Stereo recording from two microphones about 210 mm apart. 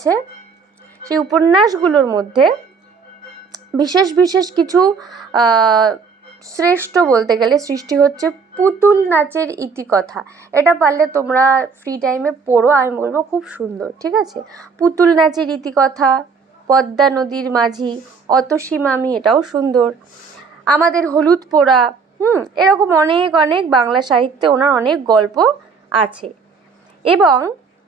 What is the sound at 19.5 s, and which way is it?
A woman's voice, 20° right (ahead or behind).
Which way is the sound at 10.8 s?
15° right (ahead or behind).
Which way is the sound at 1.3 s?
15° right (ahead or behind).